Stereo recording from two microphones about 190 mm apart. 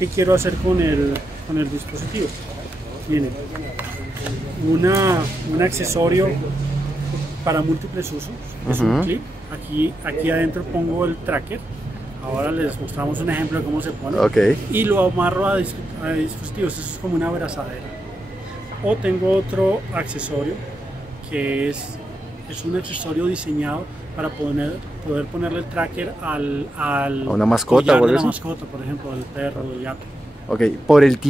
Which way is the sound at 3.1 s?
15° right (ahead or behind).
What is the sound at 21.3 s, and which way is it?
Speech, 5° right (ahead or behind).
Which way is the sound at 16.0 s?
5° right (ahead or behind).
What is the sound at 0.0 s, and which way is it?
Speech, 15° right (ahead or behind).